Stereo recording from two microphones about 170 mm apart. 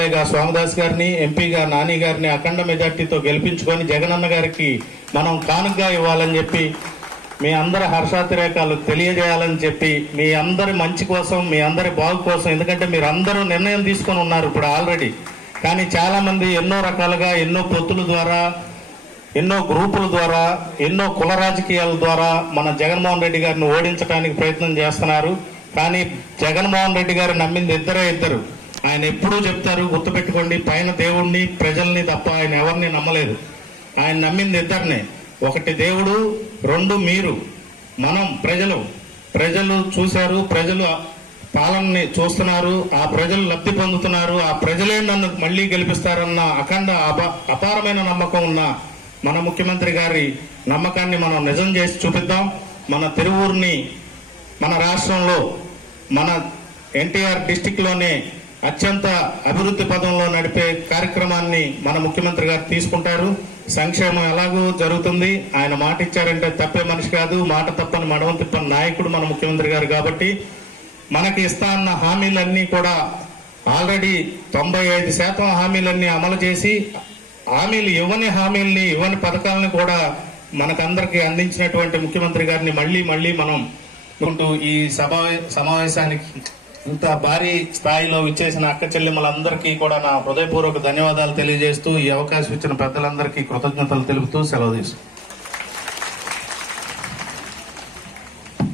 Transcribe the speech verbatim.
స్వామిదాస్ గారిని, ఎంపీగా నాని గారిని అఖండ మెజార్టీతో గెలిపించుకొని జగనన్న గారికి మనం కానుకగా ఇవ్వాలని చెప్పి మీ అందరి హర్షాతిరేకాలు తెలియజేయాలని చెప్పి మీ అందరి మంచి కోసం, మీ అందరి బాగు కోసం, ఎందుకంటే మీరు అందరూ నిర్ణయం తీసుకొని ఉన్నారు ఇప్పుడు ఆల్రెడీ. కానీ చాలామంది ఎన్నో రకాలుగా ఎన్నో పొత్తుల ద్వారా, ఎన్నో గ్రూపుల ద్వారా, ఎన్నో కుల రాజకీయాల ద్వారా మన జగన్మోహన్ రెడ్డి గారిని ఓడించడానికి ప్రయత్నం చేస్తున్నారు. కానీ జగన్మోహన్ రెడ్డి గారు నమ్మింది ఇద్దరే ఇద్దరు. ఆయన ఎప్పుడూ చెప్తారు, గుర్తుపెట్టుకోండి, పైన దేవుణ్ణి ప్రజల్ని తప్ప ఆయన ఎవరిని నమ్మలేదు. ఆయన నమ్మింది ఇద్దరినే, ఒకటి దేవుడు, రెండు మీరు, మనం ప్రజలు. ప్రజలు చూశారు, ప్రజలు పాలనని చూస్తున్నారు, ఆ ప్రజలు లబ్ధి పొందుతున్నారు, ఆ ప్రజలే నన్ను మళ్ళీ గెలిపిస్తారన్న అఖండ అపారమైన నమ్మకం ఉన్న మన ముఖ్యమంత్రి గారి నమ్మకాన్ని మనం నిజం చేసి చూపిద్దాం. మన తిరువూరుని మన రాష్ట్రంలో, మన ఎన్టీఆర్ డిస్టిక్లోనే అత్యంత అభివృద్ధి పదంలో నడిపే కార్యక్రమాన్ని మన ముఖ్యమంత్రి గారు తీసుకుంటారు. సంక్షేమం ఎలాగూ జరుగుతుంది. ఆయన మాట ఇచ్చారంటే తప్పే మనిషి కాదు, మాట తప్పని మడవం తిప్పని నాయకుడు మన ముఖ్యమంత్రి గారు. కాబట్టి మనకి ఇస్తా అన్న హామీలన్నీ కూడా ఆల్రెడీ తొంభై ఐదు శాతం హామీలన్నీ అమలు చేసి, హామీలు ఇవ్వని హామీల్ని ఇవ్వని పథకాలను కూడా మనకందరికీ అందించినటువంటి ముఖ్యమంత్రి గారిని మళ్ళీ మళ్ళీ మనం ఈ సభా సమావేశానికి ఇంత భారీ స్థాయిలో విచ్చేసిన అక్క చెల్లెమ్మలందరికీ కూడా నా హృదయపూర్వక ధన్యవాదాలు తెలియజేస్తూ ఈ అవకాశం ఇచ్చిన పెద్దలందరికీ కృతజ్ఞతలు తెలుపుతూ సెలవు తీసుకుంటాను.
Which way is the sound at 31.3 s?
65° right (ahead or behind).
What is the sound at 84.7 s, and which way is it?
Speech, 70° right (ahead or behind).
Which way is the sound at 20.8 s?
Centre (ahead or behind).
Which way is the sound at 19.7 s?
5° left (ahead or behind).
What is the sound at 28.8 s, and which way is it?
Music, 65° right (ahead or behind).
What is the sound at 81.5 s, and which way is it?
Speech, 65° right (ahead or behind).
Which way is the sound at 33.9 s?
70° right (ahead or behind).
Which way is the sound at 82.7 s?
55° right (ahead or behind).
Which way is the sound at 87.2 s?
60° right (ahead or behind).